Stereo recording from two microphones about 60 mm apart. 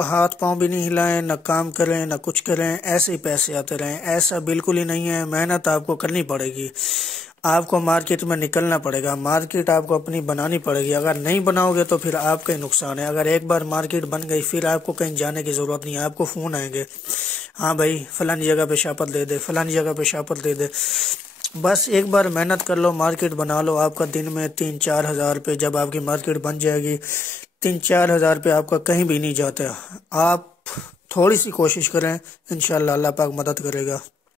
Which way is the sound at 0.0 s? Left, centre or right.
Left.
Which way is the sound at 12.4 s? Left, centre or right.
Centre.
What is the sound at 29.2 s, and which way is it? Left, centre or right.
A man's voice, left.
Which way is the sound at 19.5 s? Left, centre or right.
Centre.